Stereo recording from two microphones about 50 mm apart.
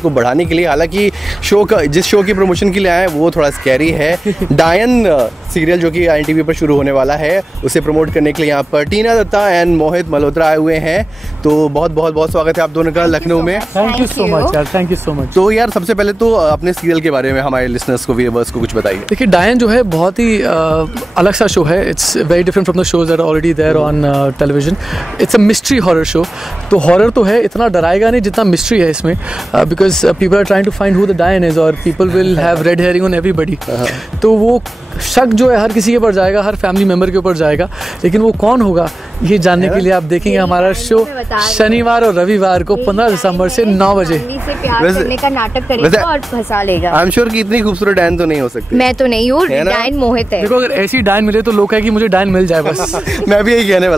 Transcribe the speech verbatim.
को बढ़ाने के लिए। हालांकि शो का जिस शो की प्रमोशन के लिए आए वो थोड़ा स्कैरी है। डायन सीरियल जो कि आई टी वी पर शुरू होने वाला है उसे प्रमोट करने के लिए यहाँ पर टीना दत्ता एंड मोहित मल्होत्रा आए हुए हैं। तो बहुत बहुत बहुत स्वागत है आप दोनों का लखनऊ में। थैंक यू सो मच यार, थैंक यू सो मच। तो यार सबसे पहले तो अपने सीरियल के बारे में हमारे लिसनर्स को, व्यूअर्स को कुछ बताइए। देखिए डायन जो है बहुत ही अलग सा शो है। It's very different from the shows that are already there on television. It's a mystery horror show. तो हॉरर तो है, इतना डराएगा नहीं जितना मिस्ट्री है इसमें, because people are trying to find who the डायन इज और people will have read hearing on everybody. तो वो शक जो है हर किसी के ऊपर जाएगा, हर फैमिली मेम्बर के ऊपर जाएगा, लेकिन वो कौन होगा ये जानने के लिए आप देखेंगे हमारा शो शनिवार और रविवार को पंद्रह दिसंबर से नौ बजे। करने का नाटक करेगा और फंसा लेगा। आई एम श्योर कि इतनी खूबसूरत डायन तो नहीं हो सकती। मैं तो नहीं हूँ, डायन मोहित है। देखो अगर ऐसी डायन मिले तो लोग कहें कि मुझे डायन मिल जाए बस। मैं भी यही कहने वाला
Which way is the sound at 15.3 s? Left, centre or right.
Centre.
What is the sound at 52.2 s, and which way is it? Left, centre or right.
Speech, centre.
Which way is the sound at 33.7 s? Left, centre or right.
Centre.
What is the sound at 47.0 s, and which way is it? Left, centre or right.
Speech, right.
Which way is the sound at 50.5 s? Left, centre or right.
Right.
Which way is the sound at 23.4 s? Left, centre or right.
Centre.